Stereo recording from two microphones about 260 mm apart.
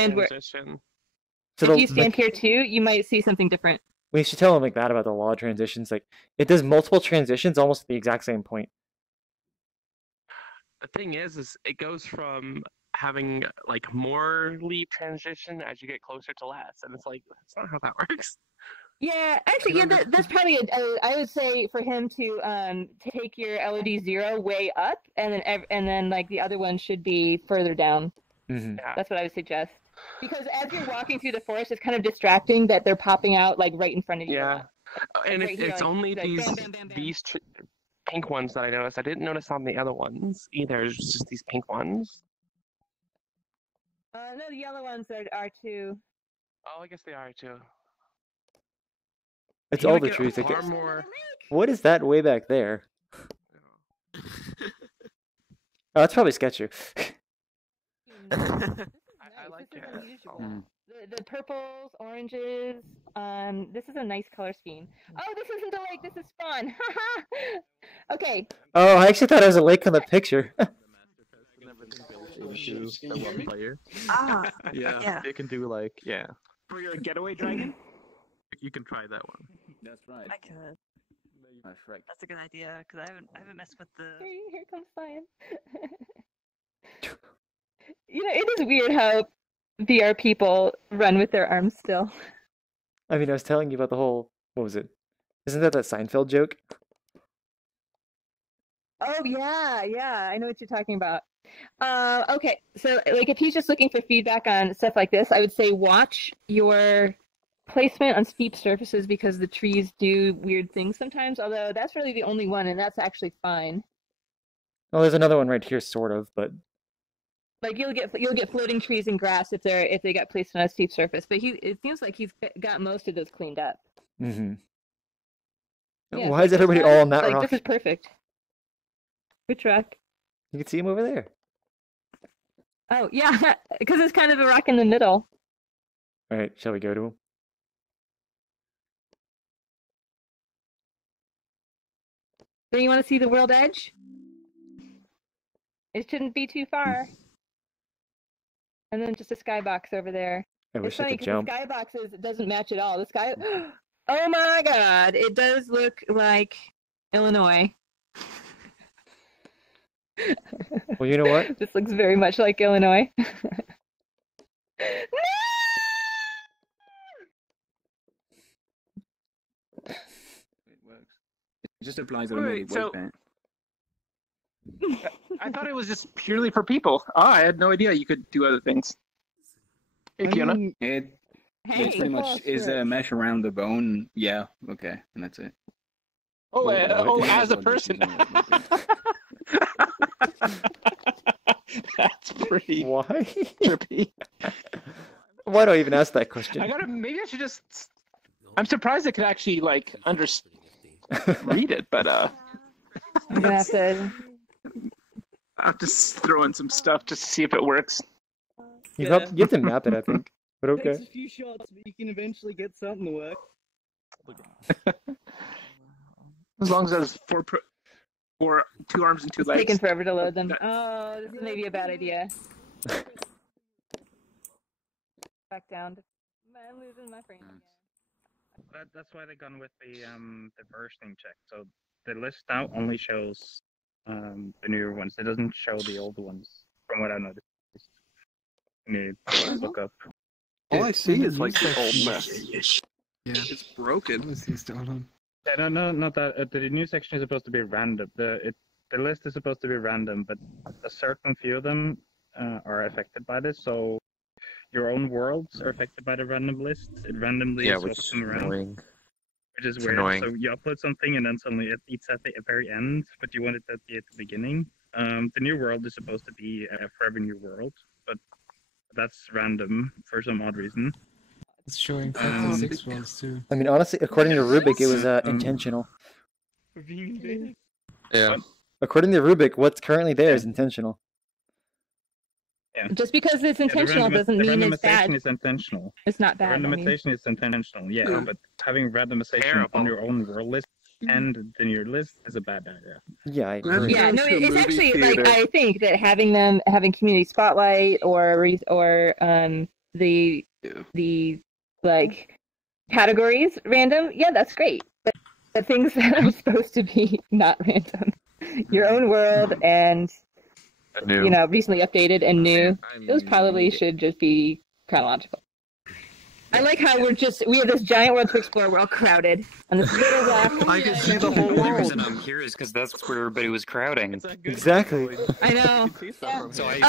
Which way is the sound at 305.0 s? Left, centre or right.
Centre.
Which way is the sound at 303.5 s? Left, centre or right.
Centre.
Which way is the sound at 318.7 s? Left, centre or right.
Right.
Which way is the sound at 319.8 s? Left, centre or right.
Right.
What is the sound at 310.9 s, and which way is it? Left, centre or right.
Speech, centre.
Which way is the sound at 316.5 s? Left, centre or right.
Right.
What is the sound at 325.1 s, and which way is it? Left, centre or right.
Speech, centre.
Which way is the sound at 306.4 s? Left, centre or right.
Centre.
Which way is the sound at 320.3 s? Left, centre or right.
Centre.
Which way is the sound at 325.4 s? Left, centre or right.
Right.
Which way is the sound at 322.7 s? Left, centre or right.
Centre.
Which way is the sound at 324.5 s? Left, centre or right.
Centre.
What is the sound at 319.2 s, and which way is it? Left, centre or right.
Speech, right.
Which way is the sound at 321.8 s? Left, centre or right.
Left.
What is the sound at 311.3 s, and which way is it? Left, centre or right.
Speech, centre.